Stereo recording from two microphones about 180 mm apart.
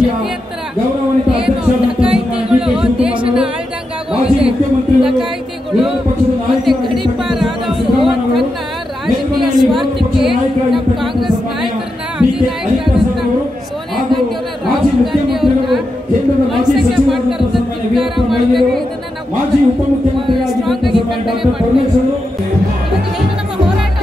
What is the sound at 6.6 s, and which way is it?
Music, centre (ahead or behind).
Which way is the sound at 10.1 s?
Centre (ahead or behind).